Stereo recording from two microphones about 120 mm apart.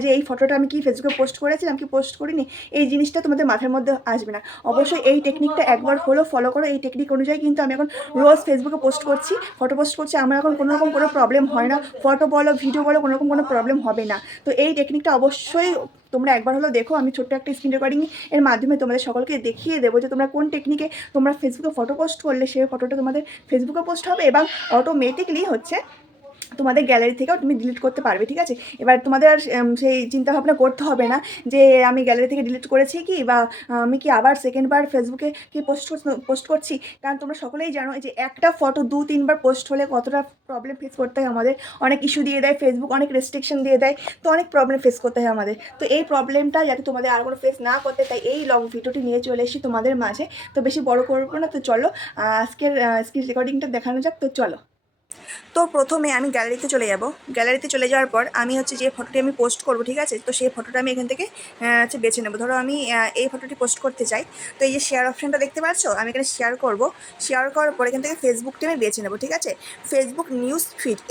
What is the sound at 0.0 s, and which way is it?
Speech, 25° right (ahead or behind).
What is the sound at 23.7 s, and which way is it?
A woman's voice, 20° right (ahead or behind).